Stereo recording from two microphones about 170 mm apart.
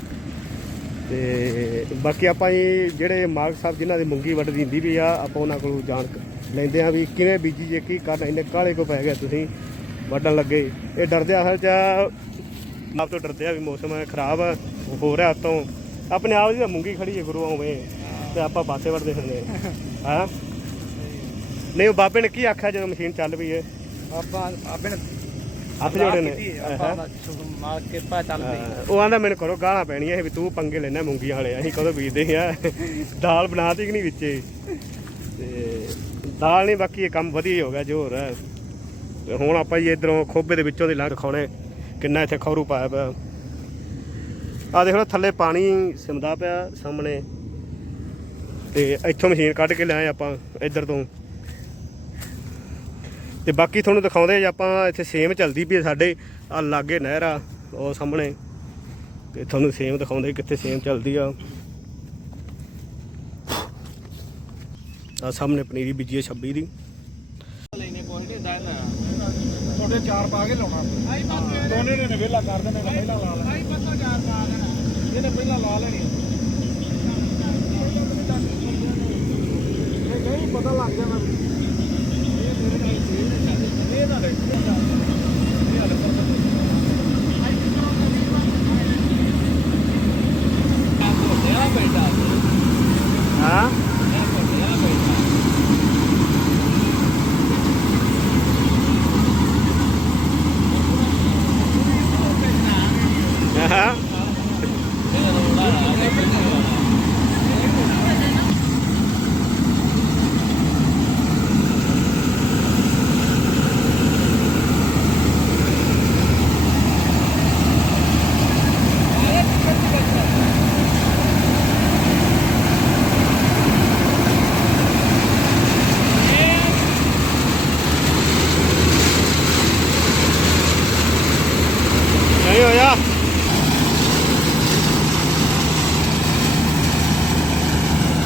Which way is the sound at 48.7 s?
10° left (ahead or behind).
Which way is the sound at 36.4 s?
5° left (ahead or behind).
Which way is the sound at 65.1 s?
Centre (ahead or behind).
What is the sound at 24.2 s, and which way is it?
Speech, 15° left (ahead or behind).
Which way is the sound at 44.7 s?
5° right (ahead or behind).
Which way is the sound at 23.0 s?
5° left (ahead or behind).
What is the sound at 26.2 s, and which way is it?
Speech, 15° left (ahead or behind).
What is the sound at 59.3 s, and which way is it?
Speech, 5° left (ahead or behind).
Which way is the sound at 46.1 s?
5° right (ahead or behind).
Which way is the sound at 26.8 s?
5° left (ahead or behind).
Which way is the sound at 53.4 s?
10° left (ahead or behind).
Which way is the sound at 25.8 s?
10° right (ahead or behind).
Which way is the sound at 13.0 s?
5° right (ahead or behind).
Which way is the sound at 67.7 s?
50° left (ahead or behind).